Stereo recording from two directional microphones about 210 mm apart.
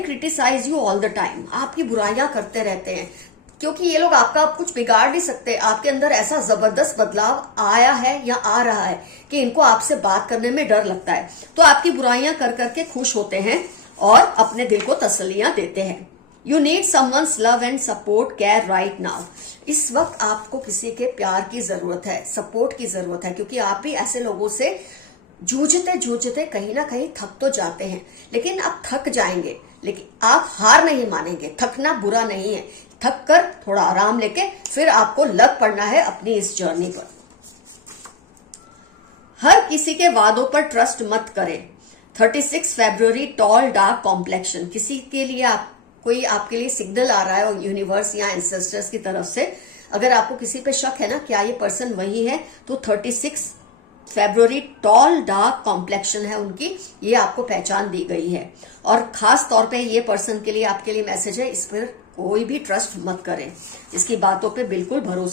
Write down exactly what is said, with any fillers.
Criticise you all the time, आपकी बुराइयां करते रहते हैं, क्योंकि ये लोग आपका कुछ बिगाड़ नहीं सकते। आपके अंदर ऐसा जबरदस्त बदलाव आया है या आ रहा है कि इनको आपसे बात करने में डर लगता है, तो आपकी बुराइयां कर करके खुश होते हैं और अपने दिल को तसल्लियां देते हैं। You need someone's love and support care right now. इस वक्त आपको किसी के प्यार की जरूरत है, सपोर्ट की जरूरत है, क्योंकि आप भी ऐसे लोगों से जूझते जूझते कहीं ना कहीं थक तो जाते हैं, लेकिन आप थक जाएंगे, लेकिन आप हार नहीं मानेंगे। थकना बुरा नहीं है, थक कर थोड़ा आराम लेके फिर आपको लग पड़ना है अपनी इस जर्नी पर। हर किसी के वादों पर ट्रस्ट मत करें। छत्तीस फरवरी, टॉल डार्क कॉम्प्लेक्शन, किसी के लिए आप कोई आपके लिए सिग्नल आ रहा है यूनिवर्स या एंसेस्टर्स की तरफ से। अगर आपको किसी पे शक है ना क्या ये पर्सन वही है, तो छत्तीस फरवरी टॉल डार्क कॉम्प्लेक्शन है उनकी, ये आपको पहचान दी गई है। और खास तौर पे ये पर्सन के लिए आपके लिए मैसेज है, इस पर कोई भी ट्रस्ट मत करें, इसकी बातों पे बिल्कुल भरोसा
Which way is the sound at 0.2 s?
40° right (ahead or behind).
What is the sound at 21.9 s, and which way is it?
A woman's voice, 45° right (ahead or behind).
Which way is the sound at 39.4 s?
40° right (ahead or behind).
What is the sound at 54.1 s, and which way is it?
A woman's voice, 40° right (ahead or behind).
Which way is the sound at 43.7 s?
40° right (ahead or behind).